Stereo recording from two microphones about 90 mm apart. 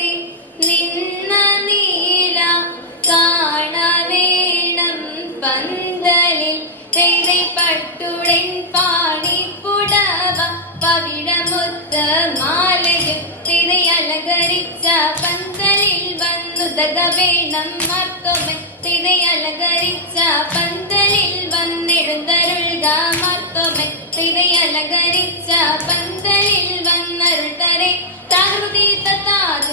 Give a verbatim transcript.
നിന്ന നീല കാണവേണം പന്തലിൽ പട്ടുടൻ പാണിപ്പുടവ പവിഴമുത്ത മാലയും തിരയലങ്കരിച്ച പന്തലിൽ വന്നുതക വേണം മർത്തോമൻ തിരയലങ്കരിച്ച പന്തലിൽ വന്നെഴുന്തരുൾക മർത്തോമൻ തിരയലങ്കരിച്ച പന്തലിൽ വന്നരുൾതരെ താകൃതി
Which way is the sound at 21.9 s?
15° left (ahead or behind).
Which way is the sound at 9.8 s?
15° left (ahead or behind).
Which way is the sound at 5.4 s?
20° left (ahead or behind).